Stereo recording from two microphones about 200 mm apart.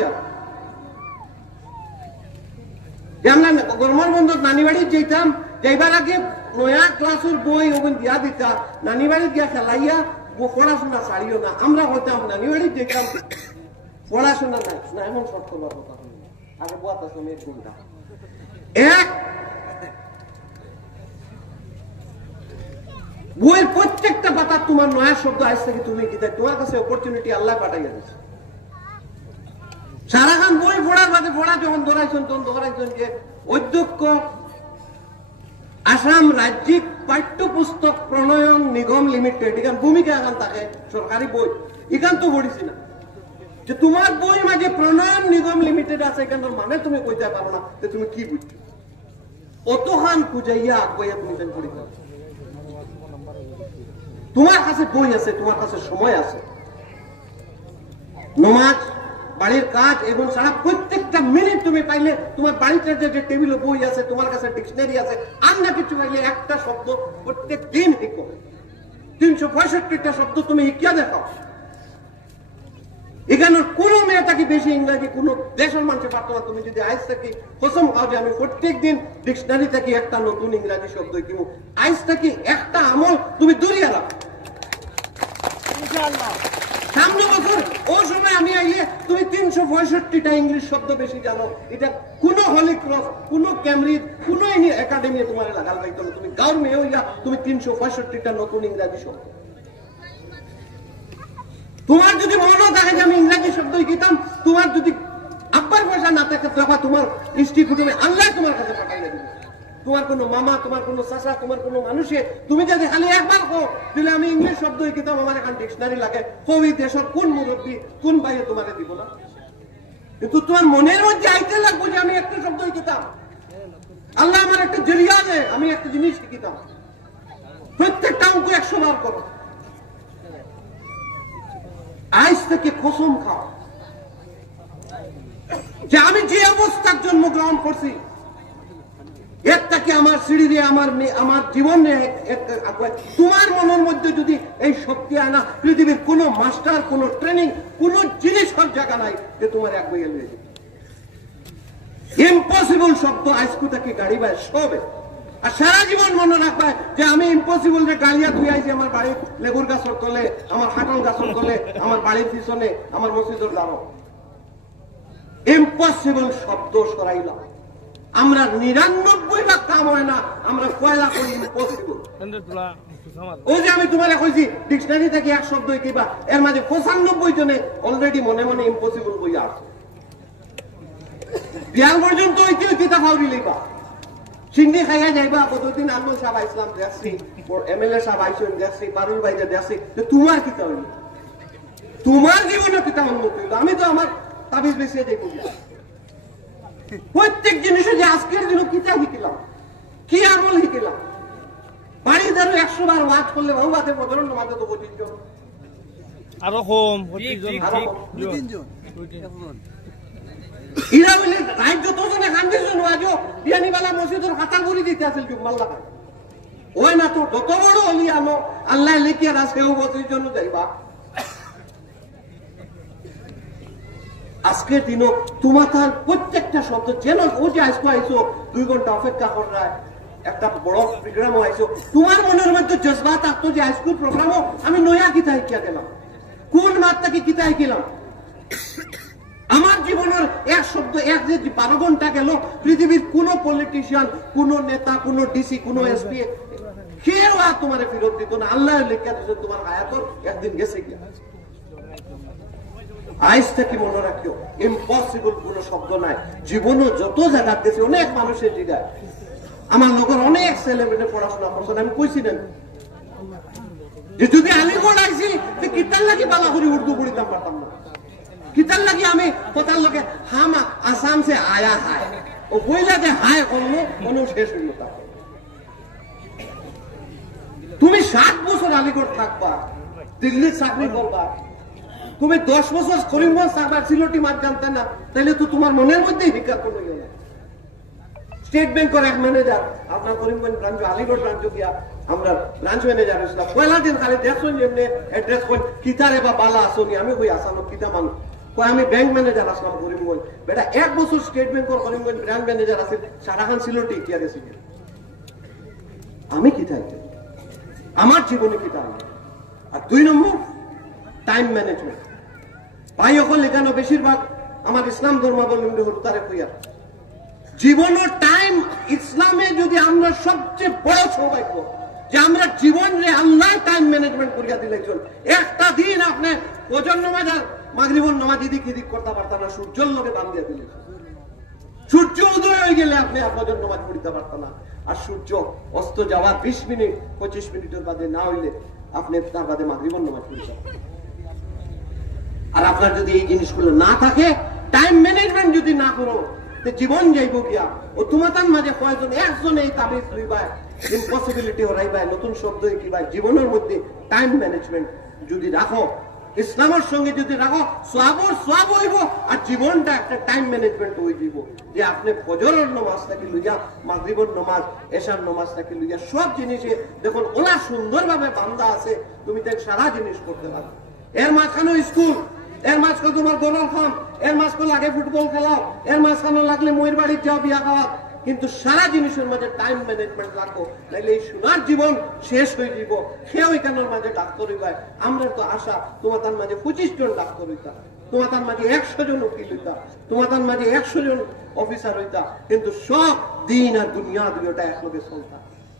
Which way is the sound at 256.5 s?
60° left (ahead or behind).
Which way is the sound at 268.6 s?
60° left (ahead or behind).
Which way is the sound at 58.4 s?
60° left (ahead or behind).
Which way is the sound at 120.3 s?
60° left (ahead or behind).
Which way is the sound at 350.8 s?
60° left (ahead or behind).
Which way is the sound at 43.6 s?
60° left (ahead or behind).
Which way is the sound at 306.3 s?
60° left (ahead or behind).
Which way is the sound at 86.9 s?
60° left (ahead or behind).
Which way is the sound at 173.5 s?
60° left (ahead or behind).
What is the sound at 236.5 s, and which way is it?
A man's voice, 60° left (ahead or behind).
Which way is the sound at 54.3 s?
60° left (ahead or behind).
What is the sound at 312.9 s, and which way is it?
A man's voice, 60° left (ahead or behind).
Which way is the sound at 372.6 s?
60° left (ahead or behind).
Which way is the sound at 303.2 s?
60° left (ahead or behind).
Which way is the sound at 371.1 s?
60° left (ahead or behind).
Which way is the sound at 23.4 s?
60° left (ahead or behind).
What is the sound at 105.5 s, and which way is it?
Chuckle, 60° left (ahead or behind).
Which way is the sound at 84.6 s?
55° right (ahead or behind).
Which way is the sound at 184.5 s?
60° left (ahead or behind).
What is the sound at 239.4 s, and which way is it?
A man's voice, 60° left (ahead or behind).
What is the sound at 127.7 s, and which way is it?
A man's voice, 60° left (ahead or behind).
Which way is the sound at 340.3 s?
35° right (ahead or behind).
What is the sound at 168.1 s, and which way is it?
A man's voice, 60° left (ahead or behind).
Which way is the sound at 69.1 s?
60° left (ahead or behind).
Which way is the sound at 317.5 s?
60° left (ahead or behind).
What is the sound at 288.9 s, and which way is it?
A man's voice, 60° left (ahead or behind).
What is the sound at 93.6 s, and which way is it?
A man's voice, 60° left (ahead or behind).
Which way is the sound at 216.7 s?
55° left (ahead or behind).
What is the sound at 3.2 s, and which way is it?
A man's voice, 60° left (ahead or behind).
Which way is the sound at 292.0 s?
55° left (ahead or behind).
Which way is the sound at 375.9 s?
60° left (ahead or behind).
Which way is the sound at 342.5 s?
55° left (ahead or behind).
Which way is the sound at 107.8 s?
60° left (ahead or behind).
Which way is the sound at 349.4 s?
60° left (ahead or behind).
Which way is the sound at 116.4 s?
60° left (ahead or behind).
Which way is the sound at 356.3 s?
60° left (ahead or behind).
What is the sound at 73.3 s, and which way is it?
A man's voice, 60° left (ahead or behind).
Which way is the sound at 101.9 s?
60° left (ahead or behind).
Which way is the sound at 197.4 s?
60° left (ahead or behind).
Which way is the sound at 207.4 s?
60° left (ahead or behind).